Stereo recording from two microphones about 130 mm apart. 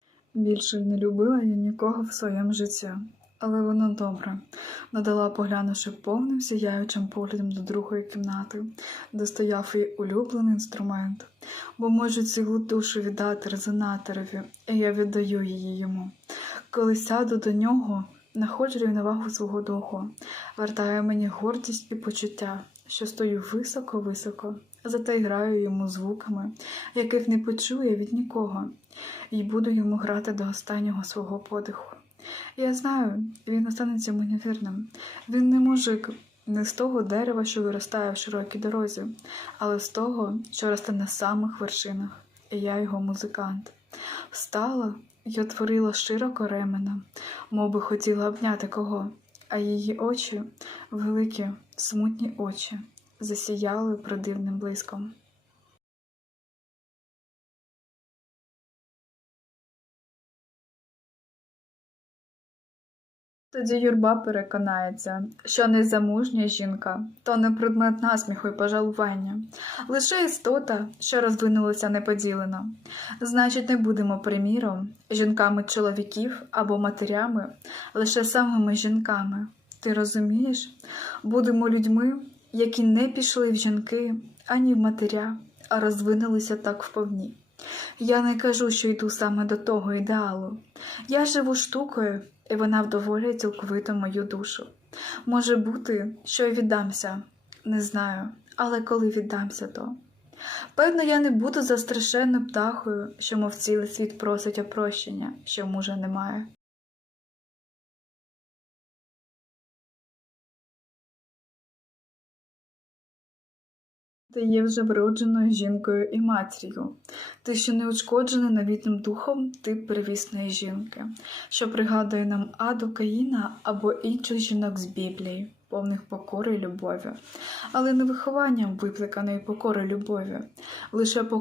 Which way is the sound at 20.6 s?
25° right (ahead or behind).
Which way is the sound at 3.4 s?
25° right (ahead or behind).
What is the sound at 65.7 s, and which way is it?
A woman's voice, 30° right (ahead or behind).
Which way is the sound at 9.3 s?
30° right (ahead or behind).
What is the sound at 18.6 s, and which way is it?
Speech, 25° right (ahead or behind).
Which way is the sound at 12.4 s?
30° right (ahead or behind).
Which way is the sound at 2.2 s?
40° right (ahead or behind).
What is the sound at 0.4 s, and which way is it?
Speech, 30° right (ahead or behind).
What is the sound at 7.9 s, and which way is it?
Speech, 35° right (ahead or behind).